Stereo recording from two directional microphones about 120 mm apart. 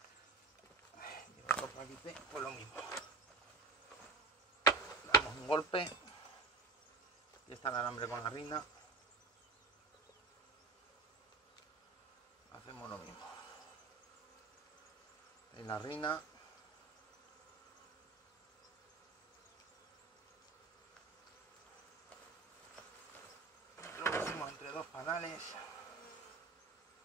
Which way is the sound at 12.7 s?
10° left (ahead or behind).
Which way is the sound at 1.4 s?
15° left (ahead or behind).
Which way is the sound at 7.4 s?
50° left (ahead or behind).